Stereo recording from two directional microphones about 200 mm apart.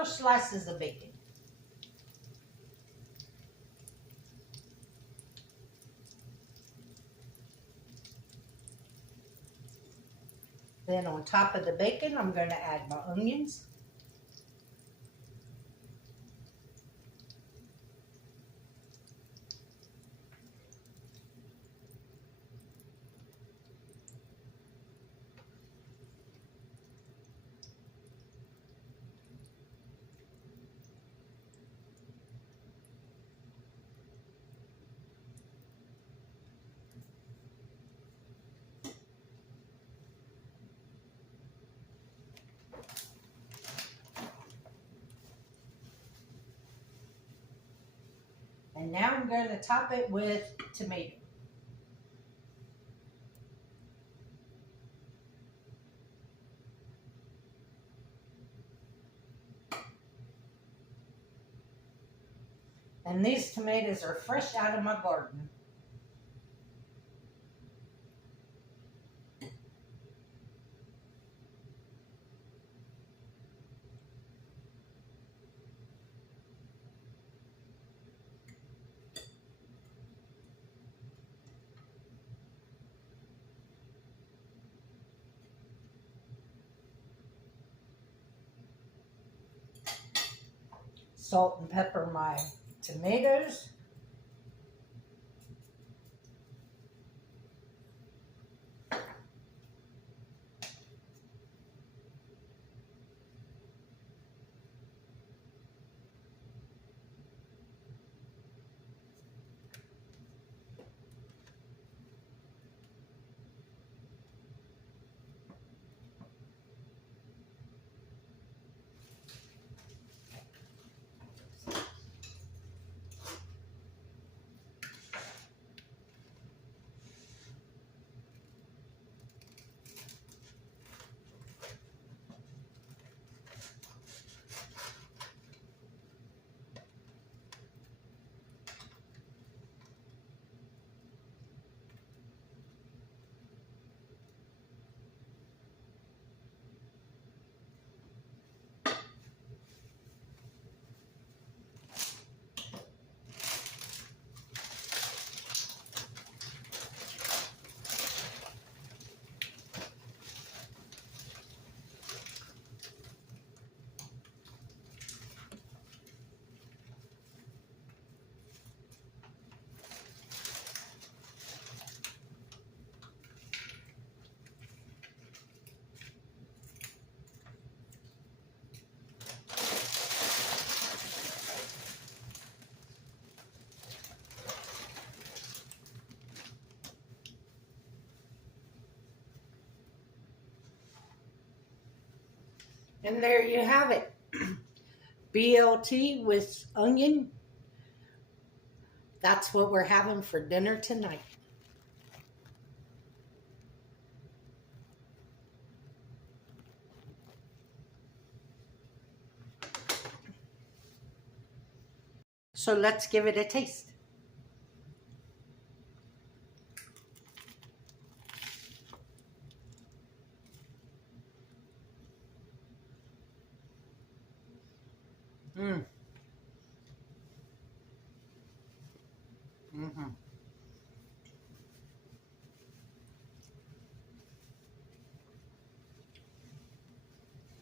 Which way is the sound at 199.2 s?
45° left (ahead or behind).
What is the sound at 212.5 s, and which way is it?
A woman's voice, centre (ahead or behind).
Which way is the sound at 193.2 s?
45° left (ahead or behind).